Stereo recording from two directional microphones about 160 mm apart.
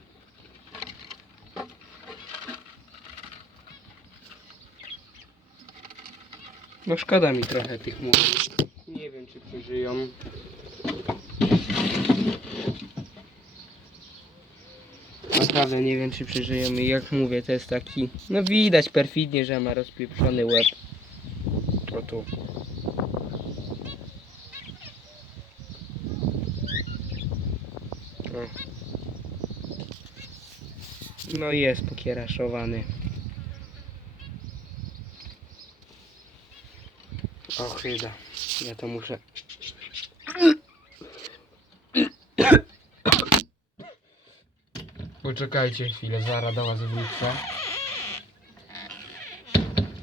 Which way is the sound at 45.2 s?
30° left (ahead or behind).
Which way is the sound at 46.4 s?
40° left (ahead or behind).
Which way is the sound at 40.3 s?
5° right (ahead or behind).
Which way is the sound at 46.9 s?
20° left (ahead or behind).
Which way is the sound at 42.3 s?
5° right (ahead or behind).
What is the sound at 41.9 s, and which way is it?
Throat clearing, 15° left (ahead or behind).